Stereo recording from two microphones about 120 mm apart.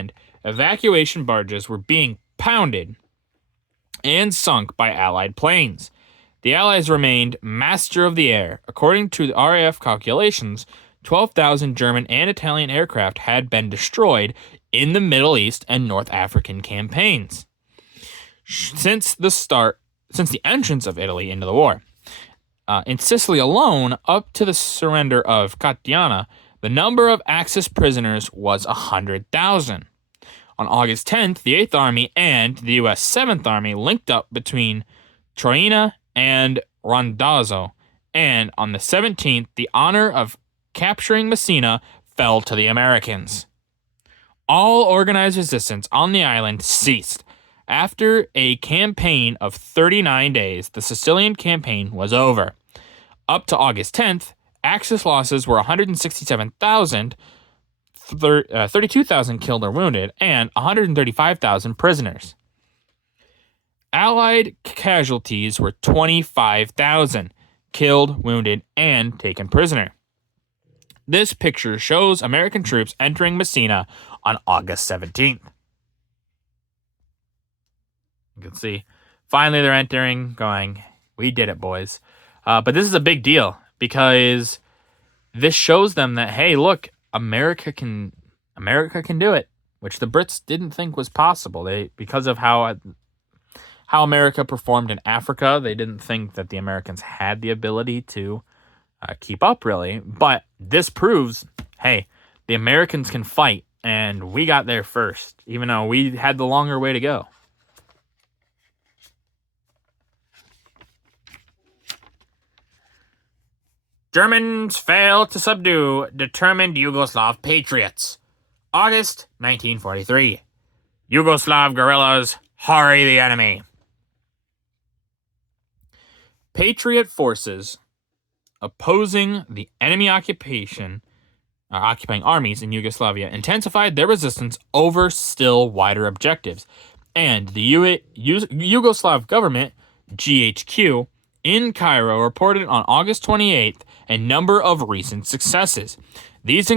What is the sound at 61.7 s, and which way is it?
Speech, 30° right (ahead or behind).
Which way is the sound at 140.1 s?
55° right (ahead or behind).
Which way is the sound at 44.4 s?
90° right.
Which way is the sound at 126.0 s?
35° right (ahead or behind).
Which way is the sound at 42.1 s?
55° right (ahead or behind).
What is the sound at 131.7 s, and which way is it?
Speech, 50° right (ahead or behind).